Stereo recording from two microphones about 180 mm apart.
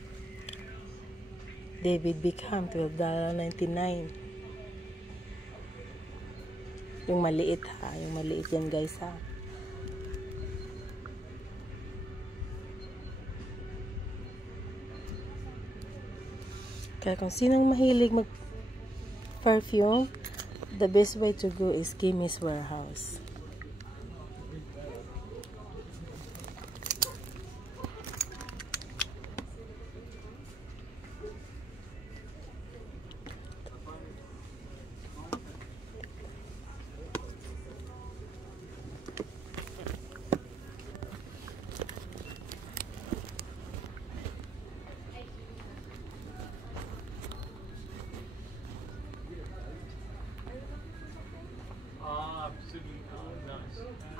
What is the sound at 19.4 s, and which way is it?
Speech, 25° left (ahead or behind).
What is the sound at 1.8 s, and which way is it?
Speech, 35° left (ahead or behind).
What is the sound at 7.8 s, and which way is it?
Speech, 40° left (ahead or behind).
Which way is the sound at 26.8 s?
45° right (ahead or behind).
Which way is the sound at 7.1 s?
35° left (ahead or behind).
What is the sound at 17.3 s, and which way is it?
Speech, 35° left (ahead or behind).